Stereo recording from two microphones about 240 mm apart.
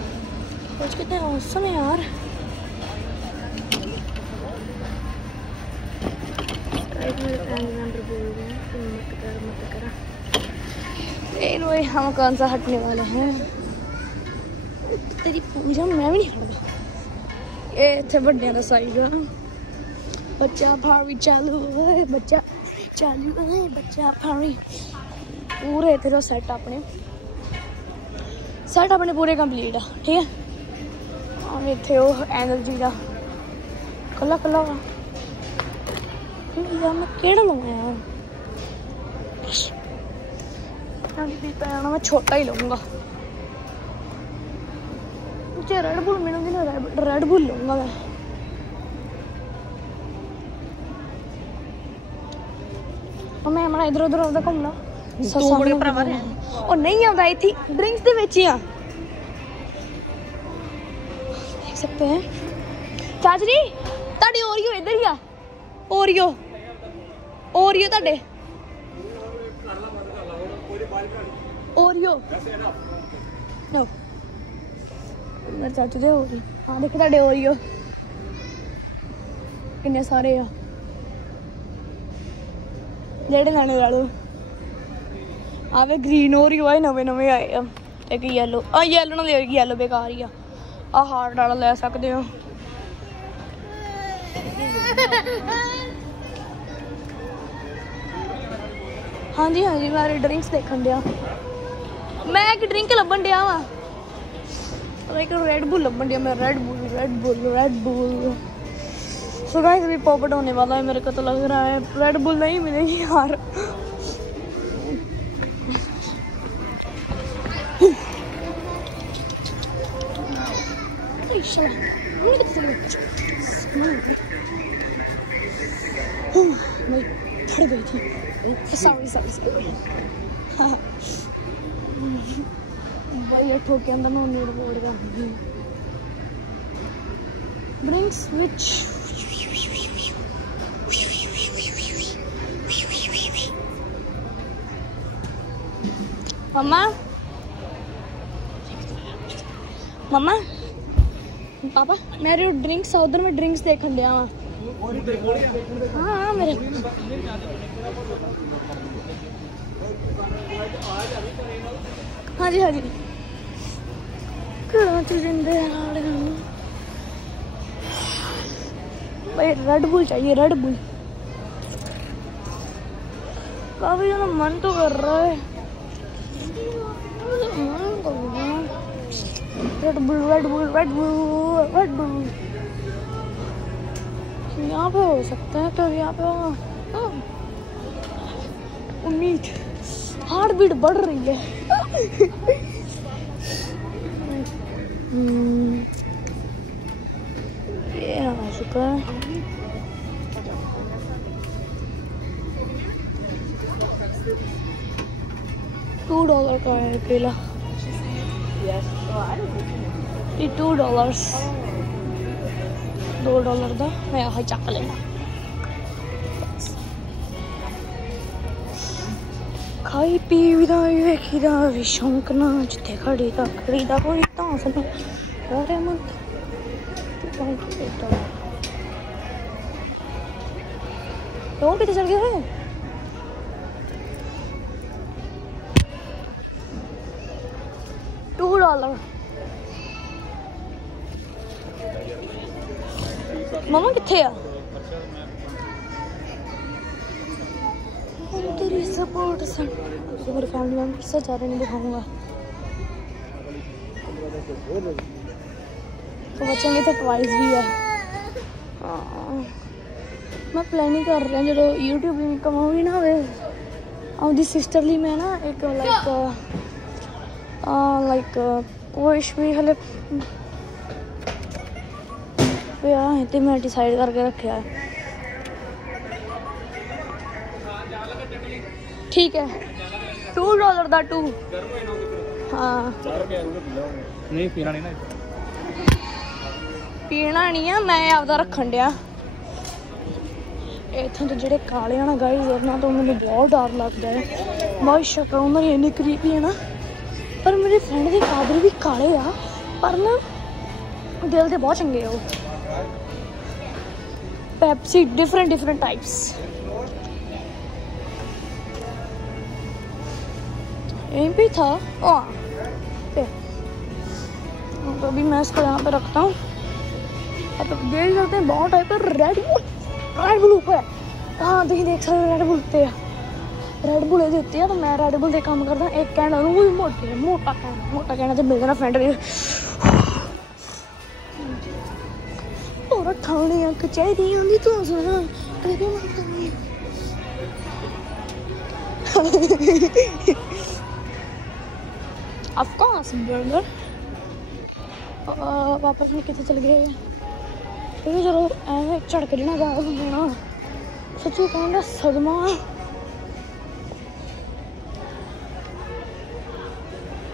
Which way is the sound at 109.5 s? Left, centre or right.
Centre.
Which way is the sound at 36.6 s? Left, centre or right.
Centre.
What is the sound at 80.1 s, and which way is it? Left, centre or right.
Speech, left.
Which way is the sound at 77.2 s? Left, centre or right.
Left.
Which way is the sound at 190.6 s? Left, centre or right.
Centre.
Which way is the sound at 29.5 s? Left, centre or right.
Centre.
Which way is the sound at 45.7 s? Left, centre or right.
Centre.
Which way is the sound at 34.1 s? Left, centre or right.
Centre.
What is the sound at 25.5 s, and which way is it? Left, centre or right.
Speech, centre.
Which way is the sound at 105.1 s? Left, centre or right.
Centre.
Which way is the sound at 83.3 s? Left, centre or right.
Right.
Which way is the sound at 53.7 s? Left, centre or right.
Centre.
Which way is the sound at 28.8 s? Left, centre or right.
Centre.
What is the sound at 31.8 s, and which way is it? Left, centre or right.
Speech, centre.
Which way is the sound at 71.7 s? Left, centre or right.
Right.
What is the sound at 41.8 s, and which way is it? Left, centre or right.
Speech, centre.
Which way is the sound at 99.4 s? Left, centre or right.
Centre.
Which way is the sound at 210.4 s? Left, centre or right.
Centre.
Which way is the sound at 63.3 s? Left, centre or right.
Centre.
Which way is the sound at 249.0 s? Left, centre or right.
Centre.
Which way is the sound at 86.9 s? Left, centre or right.
Centre.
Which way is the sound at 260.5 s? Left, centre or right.
Centre.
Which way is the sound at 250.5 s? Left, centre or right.
Centre.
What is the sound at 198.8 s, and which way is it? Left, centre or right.
Speech, centre.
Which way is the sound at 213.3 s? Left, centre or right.
Centre.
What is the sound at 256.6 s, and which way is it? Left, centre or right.
Speech, centre.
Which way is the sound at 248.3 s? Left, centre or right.
Centre.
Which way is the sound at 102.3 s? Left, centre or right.
Centre.